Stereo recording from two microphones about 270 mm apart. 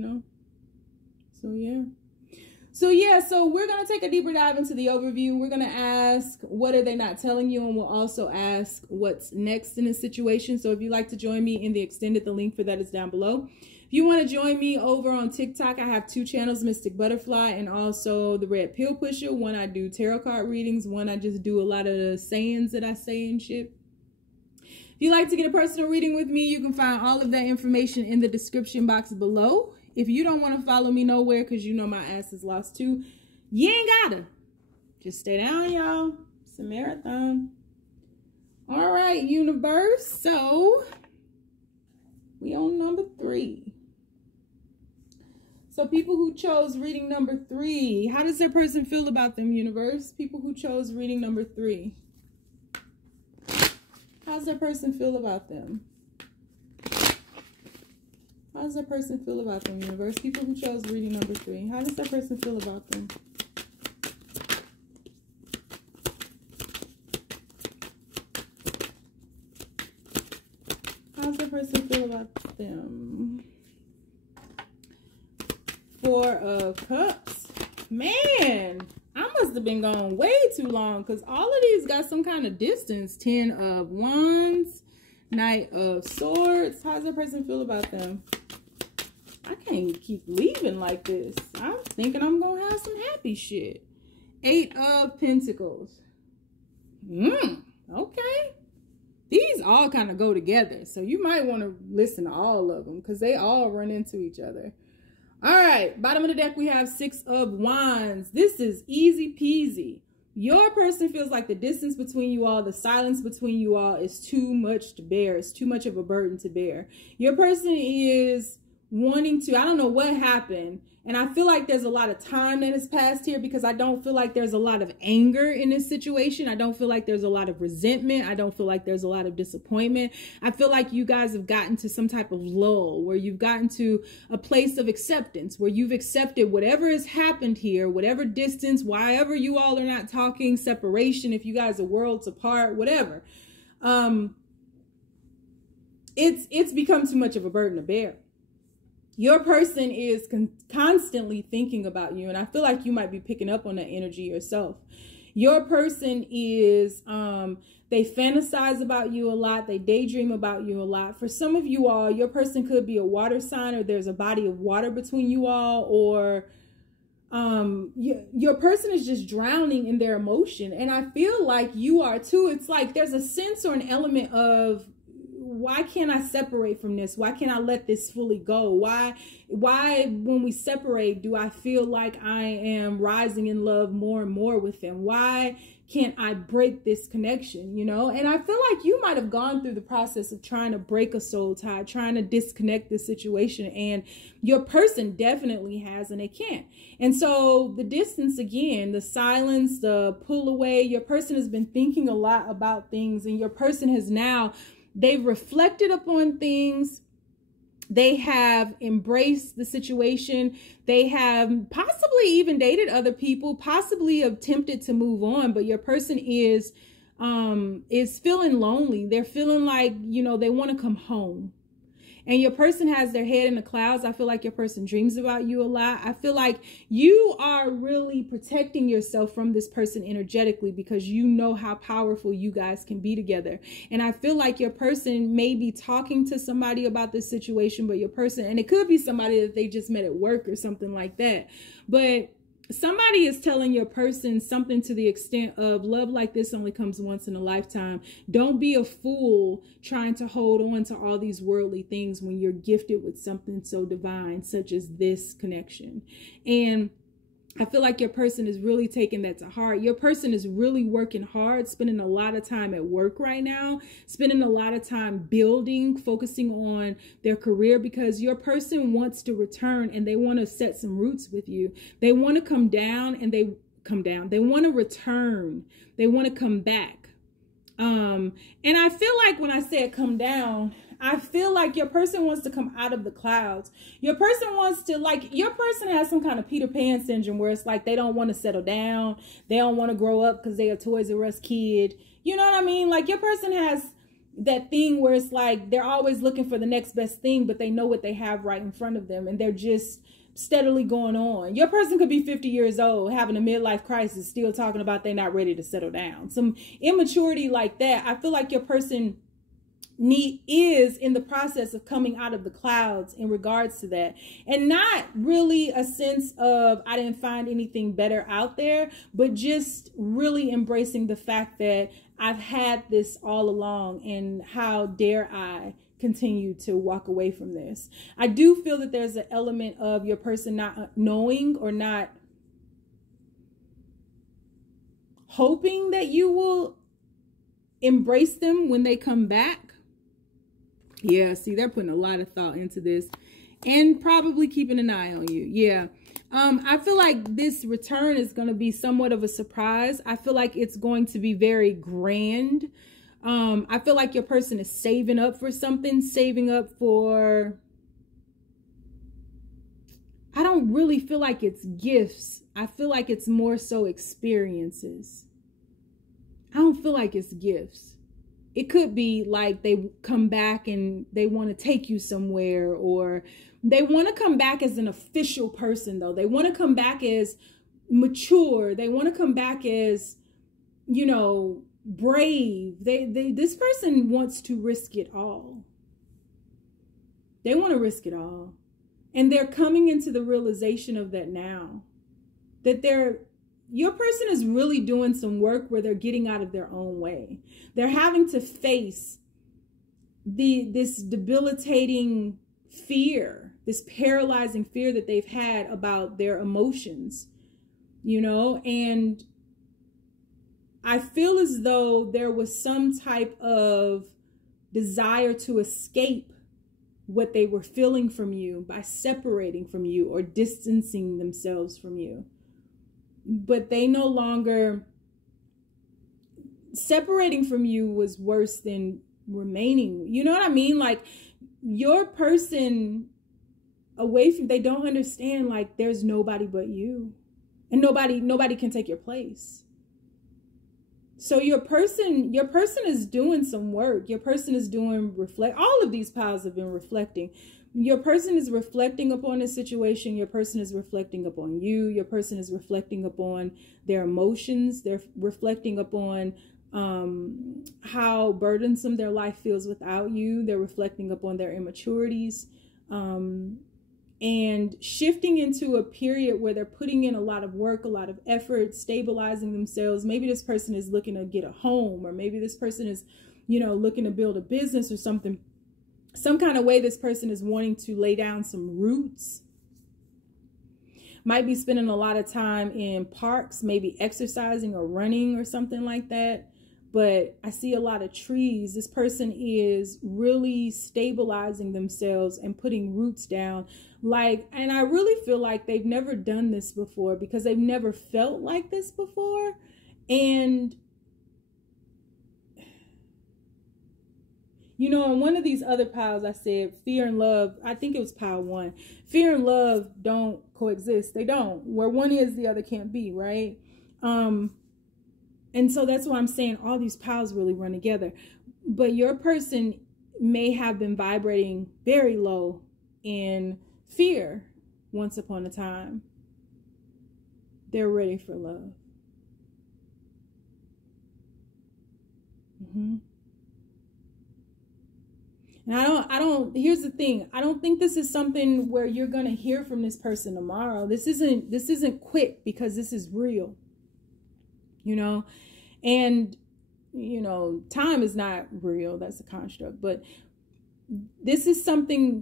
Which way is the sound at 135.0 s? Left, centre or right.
Right.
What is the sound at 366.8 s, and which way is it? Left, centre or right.
A woman's voice, right.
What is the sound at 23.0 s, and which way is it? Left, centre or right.
Speech, right.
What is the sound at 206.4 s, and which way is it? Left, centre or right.
Speech, right.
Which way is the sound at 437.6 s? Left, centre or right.
Right.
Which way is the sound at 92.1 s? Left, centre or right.
Right.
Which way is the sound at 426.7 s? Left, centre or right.
Right.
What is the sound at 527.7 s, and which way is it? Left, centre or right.
Speech, right.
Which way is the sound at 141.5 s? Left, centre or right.
Right.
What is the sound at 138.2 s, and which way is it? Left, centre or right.
Speech, right.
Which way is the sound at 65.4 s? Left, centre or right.
Right.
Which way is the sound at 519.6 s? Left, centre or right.
Right.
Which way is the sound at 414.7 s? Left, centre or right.
Right.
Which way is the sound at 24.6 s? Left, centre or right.
Right.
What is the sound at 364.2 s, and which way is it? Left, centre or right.
A woman's voice, right.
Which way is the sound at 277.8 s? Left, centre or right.
Right.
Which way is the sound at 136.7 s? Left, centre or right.
Right.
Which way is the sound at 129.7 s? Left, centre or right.
Right.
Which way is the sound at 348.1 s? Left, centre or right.
Right.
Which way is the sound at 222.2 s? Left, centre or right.
Right.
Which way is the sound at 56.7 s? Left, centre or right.
Centre.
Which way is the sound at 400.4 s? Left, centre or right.
Right.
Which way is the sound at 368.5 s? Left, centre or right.
Right.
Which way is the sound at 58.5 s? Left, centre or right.
Right.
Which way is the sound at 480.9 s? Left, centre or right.
Right.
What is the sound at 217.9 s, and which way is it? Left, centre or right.
Speech, right.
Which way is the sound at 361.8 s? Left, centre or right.
Right.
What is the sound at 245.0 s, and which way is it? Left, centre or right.
A woman's voice, right.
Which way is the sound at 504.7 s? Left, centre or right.
Right.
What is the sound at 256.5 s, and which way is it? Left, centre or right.
Speech, right.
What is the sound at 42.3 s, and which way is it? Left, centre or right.
A woman's voice, right.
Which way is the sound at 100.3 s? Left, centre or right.
Right.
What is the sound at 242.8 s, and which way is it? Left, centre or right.
A woman's voice, right.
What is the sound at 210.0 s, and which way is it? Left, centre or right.
Speech, right.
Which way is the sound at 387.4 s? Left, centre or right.
Right.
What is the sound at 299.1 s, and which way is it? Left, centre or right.
A woman's voice, right.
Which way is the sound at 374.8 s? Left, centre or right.
Right.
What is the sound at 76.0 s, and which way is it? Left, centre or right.
Speech, right.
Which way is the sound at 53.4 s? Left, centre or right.
Centre.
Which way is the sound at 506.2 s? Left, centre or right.
Right.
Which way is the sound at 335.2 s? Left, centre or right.
Right.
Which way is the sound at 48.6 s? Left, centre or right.
Right.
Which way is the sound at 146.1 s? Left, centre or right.
Right.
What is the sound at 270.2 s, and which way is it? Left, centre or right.
Speech, right.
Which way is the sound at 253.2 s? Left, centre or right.
Right.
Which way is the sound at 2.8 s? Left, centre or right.
Right.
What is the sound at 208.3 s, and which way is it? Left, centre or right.
Speech, right.